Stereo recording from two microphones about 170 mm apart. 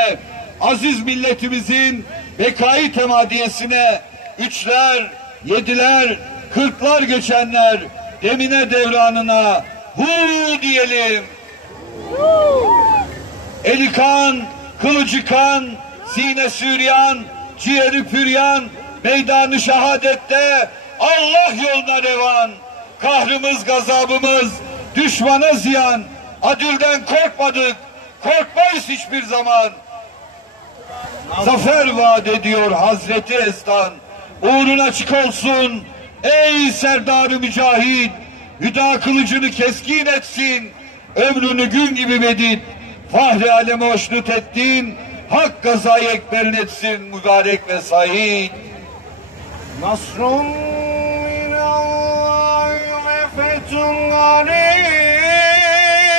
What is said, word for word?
aziz milletimizin bekayı temadiyesine üçler, yediler, kırklar geçenler Emine devranına hu diyelim. Eli kan, kılıcı kan, sine süryan, ciğeri püryan, meydanı şehadette Allah yoluna revan. Kahrımız, gazabımız, düşmana ziyan. Adilden korkmadık, korkmayız hiçbir zaman. Zafer vaat ediyor Hazreti Estan. Uğrun açık olsun ey serdarı mücahit. Hüda kılıcını keskin etsin, ömrünü gün gibi medit. Fahri aleme hoşnut ettin, hak gazayı ekberin etsin mübarek ve sahih. Nasrun minallahi ve fethun garib.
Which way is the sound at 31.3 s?
45° left (ahead or behind).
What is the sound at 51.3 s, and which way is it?
Music, 45° left (ahead or behind).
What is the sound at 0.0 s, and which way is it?
A man's voice, 45° left (ahead or behind).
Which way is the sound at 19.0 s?
45° left (ahead or behind).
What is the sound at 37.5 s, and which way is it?
A man's voice, 45° left (ahead or behind).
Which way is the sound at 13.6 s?
45° left (ahead or behind).